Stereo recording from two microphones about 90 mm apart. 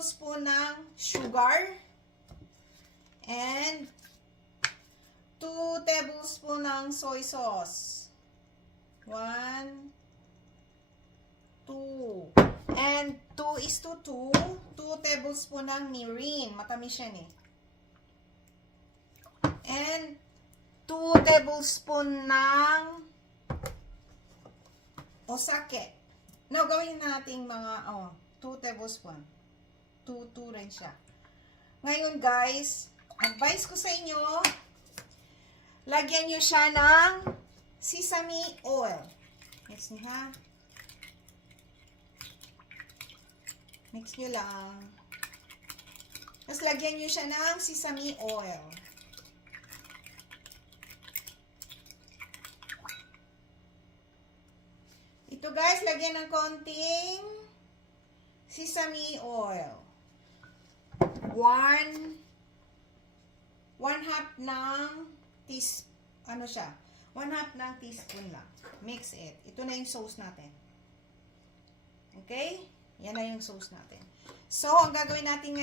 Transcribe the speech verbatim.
spoon ng sugar and two tablespoons ng soy sauce. one, two, and two is to two, two tablespoons ng mirin. Matamis yan eh. And two tablespoons ng osake. Now, gawin natin mga, oh, two tablespoons. two, two rin siya. Ngayon, guys, advice ko sa inyo, lagyan nyo siya ng sesame oil. Mix nyo, ha? Mix nyo lang. Tapos, lagyan nyo siya ng sesame oil. Ito, guys, lagyan ng konting sesame oil. One, one half ng teaspoon, ano siya? One half ng teaspoon lang. Mix it. Ito na yung sauce natin. Okay? Yan na yung sauce natin. So, ang gagawin natin ngayon,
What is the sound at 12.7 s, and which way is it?
A woman's voice, 60° left (ahead or behind).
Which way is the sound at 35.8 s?
90° left.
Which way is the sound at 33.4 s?
90° left.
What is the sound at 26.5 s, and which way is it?
A woman's voice, 75° left (ahead or behind).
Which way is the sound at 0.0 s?
90° left.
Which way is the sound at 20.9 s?
60° left (ahead or behind).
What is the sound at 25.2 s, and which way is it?
Speech, 90° left.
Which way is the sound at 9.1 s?
85° left.